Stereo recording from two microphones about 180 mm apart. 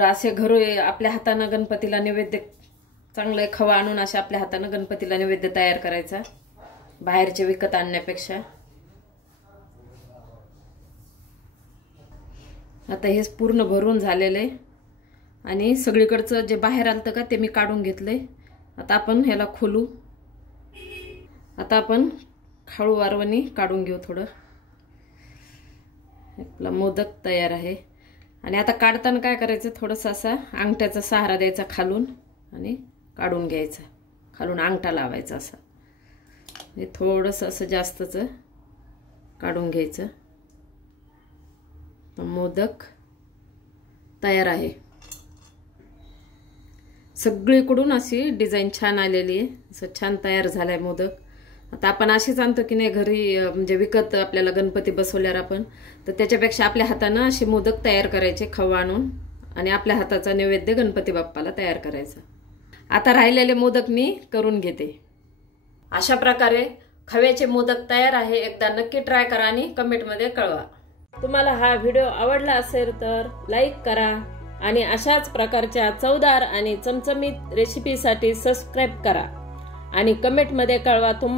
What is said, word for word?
असे घरोई आपल्या हातानं गणपतीला नैवेद्य चांगलं खवा आणून अशा आपल्या हातानं गणपतीला नैवेद्य तयार करायचा, बाहेरचे विकत आणण्यापेक्षा. आता हे पूर्ण भरून झालेले आणि सगळीकडचं जे बाहेर आलतं का ते मी काढून घेतले. आता आपण ह्याला खोलू. आता आपण खाळू वारवणी काढून घेऊ. थोडं आपला मोदक तयार आहे. आणि आता काढताना काय करायचं, थोडंसं असा अंगठ्याचा सहारा द्यायचा खालून आणि काढून घ्यायचा, खालून अंगठा लावायचा असा. हे थोडंसं असं जास्तच काढून घ्यायचं. मोदक तयार आहे. सगळीकडून अशी डिझाईन छान आलेली आहे, असं छान तयार झालाय मोदक. आता आपण असेच आणतो की नाही घरी, म्हणजे विकत आपल्याला गणपती बसवल्यावर आपण, तर त्याच्यापेक्षा आपल्या हातानं असे मोदक तयार करायचे खवा आणून आणि आपल्या हाताचा नैवेद्य गणपती बाप्पाला तयार करायचा. आता राहिलेले मोदक मी करून घेते. अशा प्रकारे खव्याचे मोदक तयार आहे. एकदा नक्की ट्राय करा आणि कमेंटमध्ये कळवा. तुम्हाला हा व्हिडिओ आवडला असेल तर लाईक करा आणि अशाच प्रकारच्या चवदार आणि चमचमीत रेसिपीसाठी सबस्क्राईब करा आणि कमेंटमध्ये कळवा तुम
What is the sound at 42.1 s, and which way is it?
A woman's voice, 60° left (ahead or behind).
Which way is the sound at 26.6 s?
55° left (ahead or behind).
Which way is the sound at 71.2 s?
40° left (ahead or behind).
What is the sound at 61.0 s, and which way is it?
A woman's voice, 60° left (ahead or behind).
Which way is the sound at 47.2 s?
65° left (ahead or behind).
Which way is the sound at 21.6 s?
55° left (ahead or behind).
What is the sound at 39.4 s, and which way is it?
A woman's voice, 60° left (ahead or behind).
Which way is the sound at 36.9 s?
60° left (ahead or behind).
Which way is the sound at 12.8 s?
50° left (ahead or behind).